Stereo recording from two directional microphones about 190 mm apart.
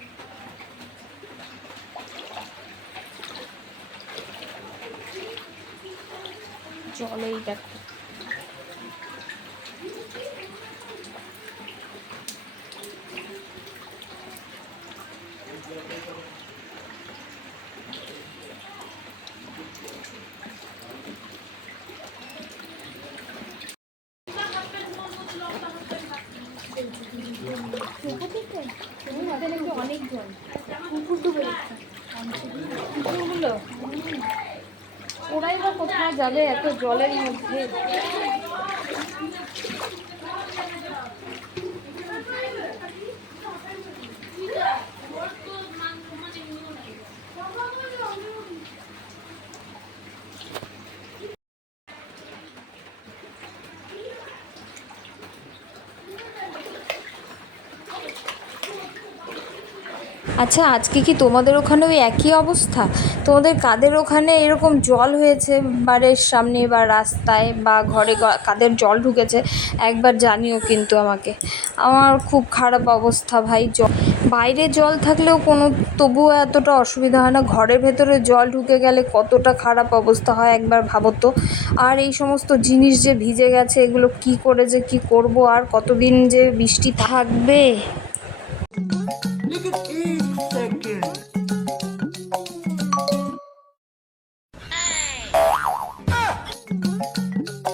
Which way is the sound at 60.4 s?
25° left (ahead or behind).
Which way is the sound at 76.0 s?
20° left (ahead or behind).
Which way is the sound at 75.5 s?
5° left (ahead or behind).